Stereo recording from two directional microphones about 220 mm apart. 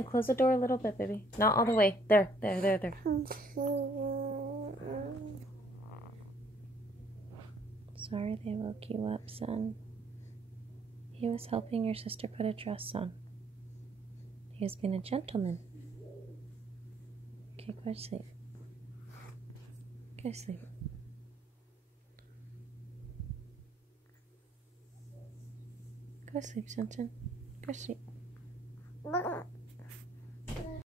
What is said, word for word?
Close the door a little bit, baby. Not all the way. There, there, there, there. Sorry they woke you up, son. He was helping your sister put a dress on. He was being a gentleman. Okay, go to sleep. Go to sleep. Go to sleep, Simpson. Go to sleep.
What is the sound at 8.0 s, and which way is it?
Speech, 25° right (ahead or behind).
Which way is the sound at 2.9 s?
40° right (ahead or behind).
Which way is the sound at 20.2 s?
30° right (ahead or behind).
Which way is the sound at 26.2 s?
35° right (ahead or behind).